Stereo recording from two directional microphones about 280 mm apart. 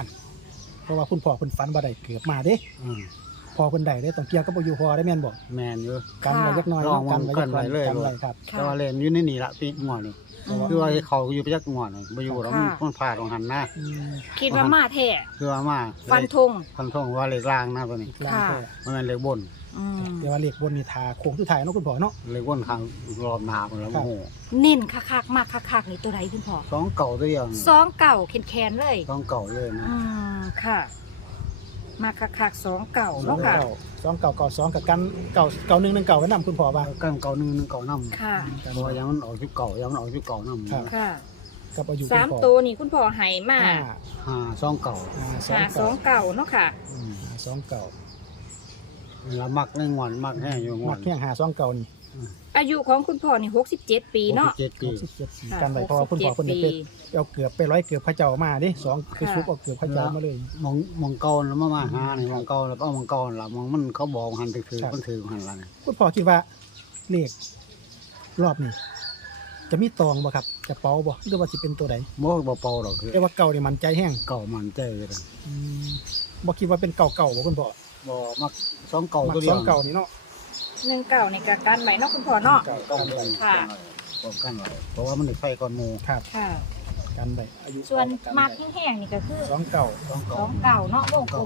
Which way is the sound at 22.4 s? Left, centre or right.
Centre.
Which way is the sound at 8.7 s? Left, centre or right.
Centre.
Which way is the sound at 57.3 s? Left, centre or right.
Right.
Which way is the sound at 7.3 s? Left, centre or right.
Centre.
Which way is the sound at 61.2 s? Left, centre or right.
Centre.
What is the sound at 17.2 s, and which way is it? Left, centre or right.
Speech, centre.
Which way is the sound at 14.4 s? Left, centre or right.
Centre.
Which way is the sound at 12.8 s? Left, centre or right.
Centre.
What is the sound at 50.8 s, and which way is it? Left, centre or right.
Speech, right.